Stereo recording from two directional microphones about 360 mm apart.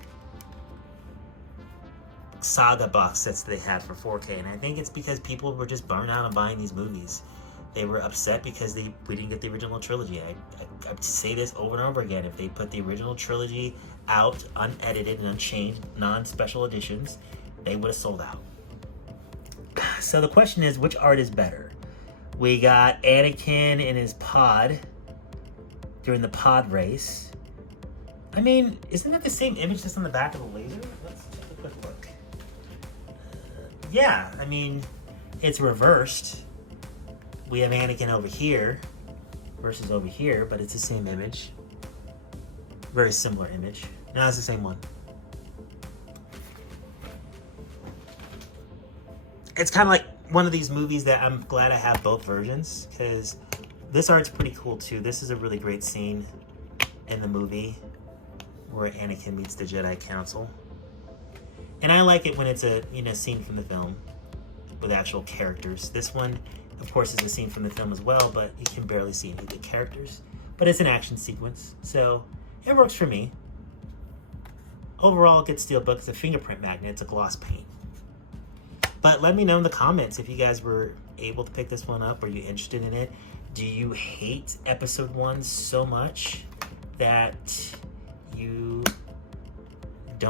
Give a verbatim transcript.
saga box sets they had for four K, and I think it's because people were just burned out on buying these movies. They were upset because they we didn't get the original trilogy. I, I, I say this over and over again. If they put the original trilogy out, unedited and unchanged, non-special editions, they would have sold out. So the question is, which art is better? We got Anakin in his pod during the pod race. I mean, isn't that the same image that's on the back of the laser? Let's take a quick look. Yeah, I mean, it's reversed. We have Anakin over here versus over here, but it's the same image. Very similar image. No, it's the same one. It's kind of like one of these movies that I'm glad I have both versions, because this art's pretty cool too. This is a really great scene in the movie where Anakin meets the Jedi Council. And I like it when it's a, you know, scene from the film with actual characters. This one, of course, is a scene from the film as well, but you can barely see any of the characters. But it's an action sequence, so it works for me. Overall, a good steelbook. It's a fingerprint magnet. It's a gloss paint. But let me know in the comments if you guys were able to pick this one up. Are you interested in it? Do you hate episode one so much that you don't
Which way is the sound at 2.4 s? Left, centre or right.
Centre.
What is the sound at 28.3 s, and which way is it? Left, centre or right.
Speech, left.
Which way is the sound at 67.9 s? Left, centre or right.
Left.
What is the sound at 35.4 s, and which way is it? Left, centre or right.
Speech, left.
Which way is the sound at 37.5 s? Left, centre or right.
Centre.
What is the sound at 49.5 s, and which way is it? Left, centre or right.
Speech, centre.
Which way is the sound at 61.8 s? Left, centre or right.
Centre.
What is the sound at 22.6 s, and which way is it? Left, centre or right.
Speech, left.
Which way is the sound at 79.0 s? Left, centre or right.
Centre.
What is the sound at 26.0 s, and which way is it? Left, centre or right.
Speech, left.